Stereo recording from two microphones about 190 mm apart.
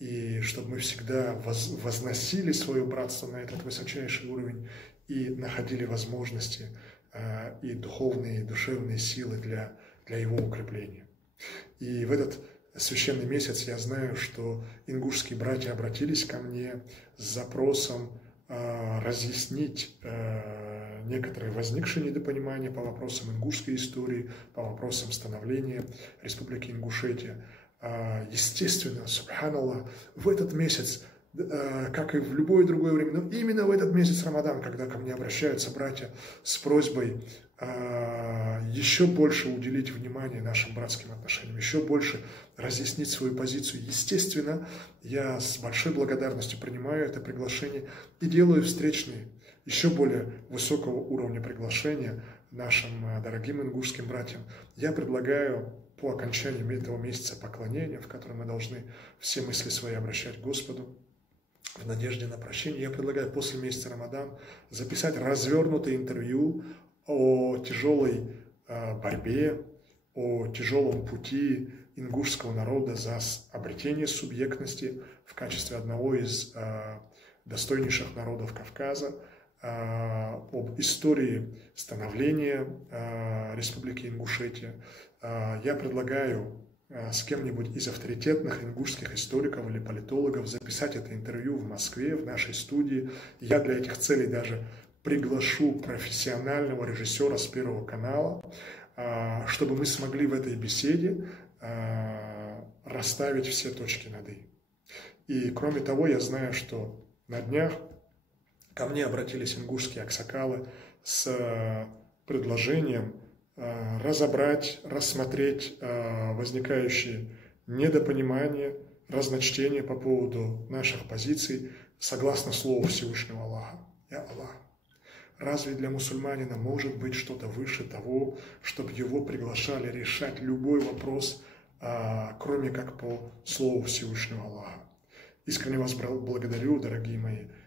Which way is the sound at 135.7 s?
Centre (ahead or behind).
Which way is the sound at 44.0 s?
5° right (ahead or behind).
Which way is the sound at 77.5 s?
Centre (ahead or behind).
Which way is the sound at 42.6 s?
65° left (ahead or behind).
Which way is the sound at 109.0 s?
5° right (ahead or behind).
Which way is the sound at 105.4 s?
Centre (ahead or behind).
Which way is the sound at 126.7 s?
5° right (ahead or behind).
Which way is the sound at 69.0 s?
Centre (ahead or behind).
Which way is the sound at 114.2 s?
Centre (ahead or behind).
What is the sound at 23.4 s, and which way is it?
A man's voice, centre (ahead or behind).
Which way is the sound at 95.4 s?
Centre (ahead or behind).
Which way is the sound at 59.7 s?
Centre (ahead or behind).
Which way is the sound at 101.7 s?
5° right (ahead or behind).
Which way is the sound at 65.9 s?
5° right (ahead or behind).